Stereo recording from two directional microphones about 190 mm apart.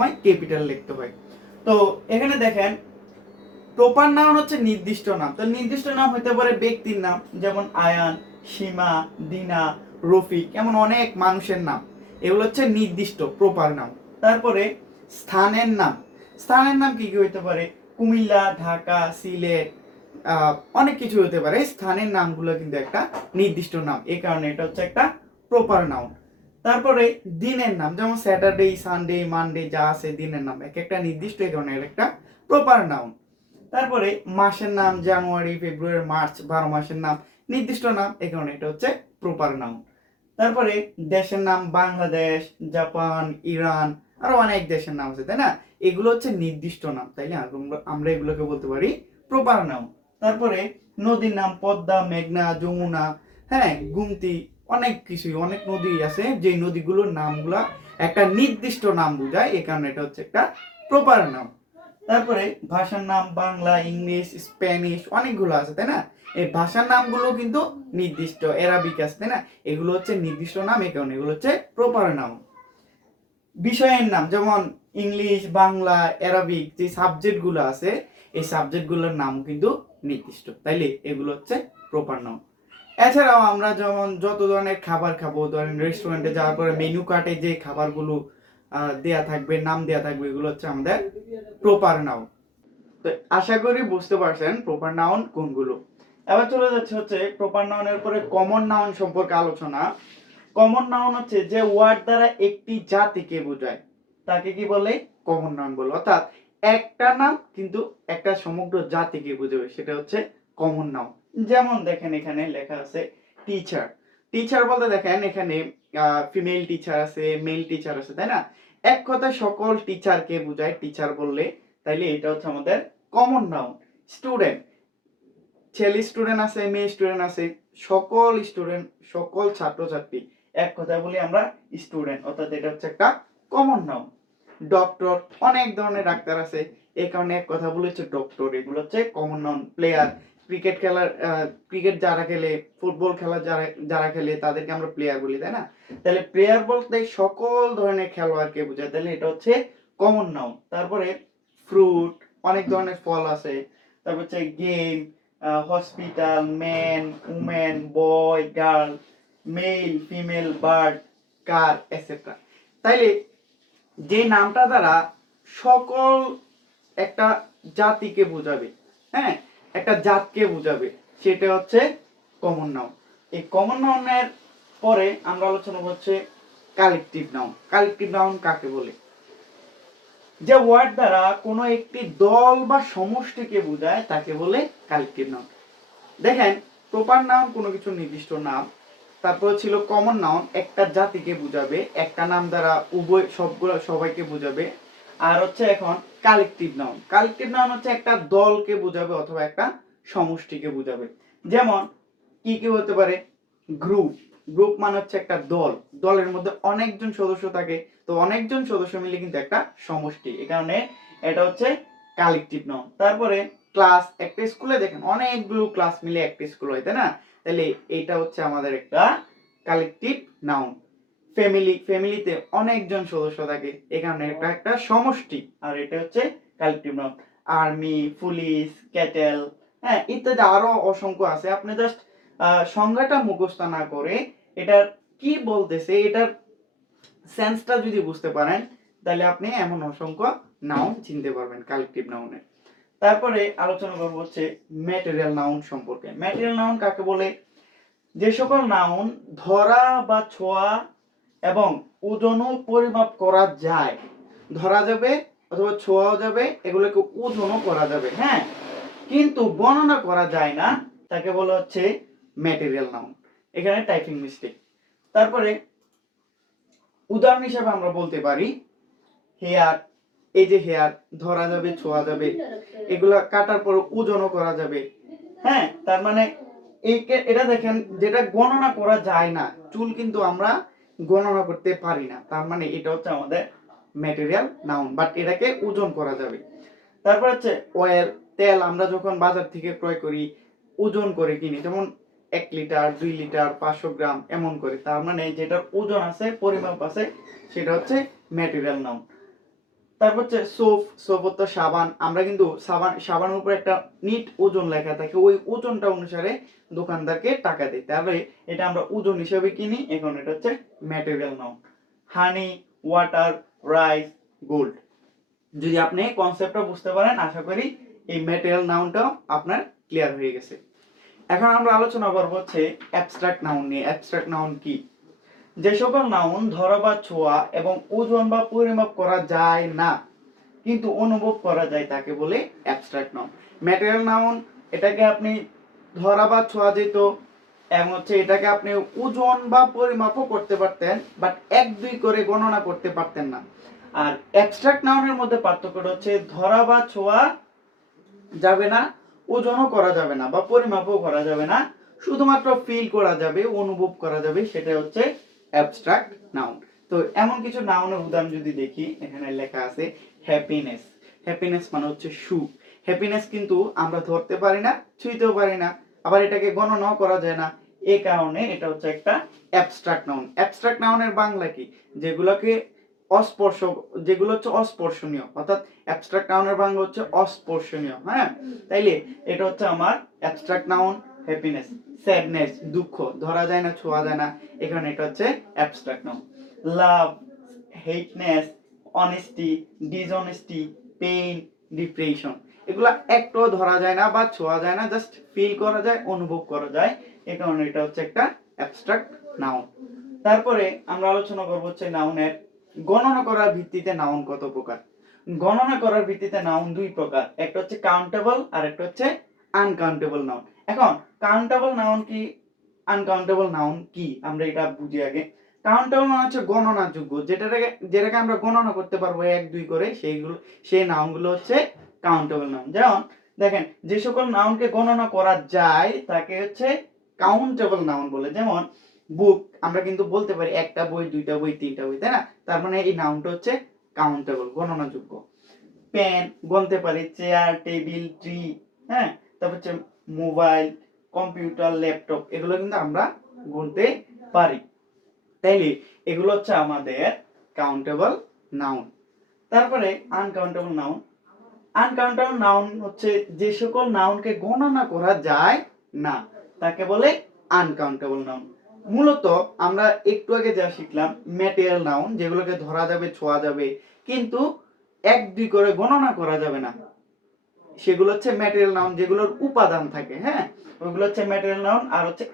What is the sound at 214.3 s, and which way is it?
Speech, 15° right (ahead or behind).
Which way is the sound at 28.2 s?
15° right (ahead or behind).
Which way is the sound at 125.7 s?
15° right (ahead or behind).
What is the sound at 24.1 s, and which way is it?
Speech, 15° right (ahead or behind).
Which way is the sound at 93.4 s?
10° right (ahead or behind).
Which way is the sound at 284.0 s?
15° right (ahead or behind).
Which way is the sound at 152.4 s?
15° right (ahead or behind).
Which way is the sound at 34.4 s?
15° right (ahead or behind).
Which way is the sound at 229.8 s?
20° right (ahead or behind).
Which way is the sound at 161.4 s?
10° right (ahead or behind).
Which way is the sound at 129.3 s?
15° right (ahead or behind).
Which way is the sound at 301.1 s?
15° right (ahead or behind).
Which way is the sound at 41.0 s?
15° right (ahead or behind).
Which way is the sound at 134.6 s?
15° right (ahead or behind).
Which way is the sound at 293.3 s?
10° right (ahead or behind).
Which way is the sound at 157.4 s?
10° right (ahead or behind).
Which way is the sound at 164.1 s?
10° right (ahead or behind).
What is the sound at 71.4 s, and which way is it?
Speech, 10° right (ahead or behind).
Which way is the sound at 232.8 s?
20° right (ahead or behind).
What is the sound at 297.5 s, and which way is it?
Speech, 15° right (ahead or behind).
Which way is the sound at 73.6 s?
10° right (ahead or behind).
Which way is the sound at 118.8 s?
15° right (ahead or behind).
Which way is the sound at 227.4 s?
15° right (ahead or behind).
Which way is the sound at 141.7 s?
15° right (ahead or behind).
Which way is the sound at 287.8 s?
15° right (ahead or behind).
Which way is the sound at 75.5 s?
15° right (ahead or behind).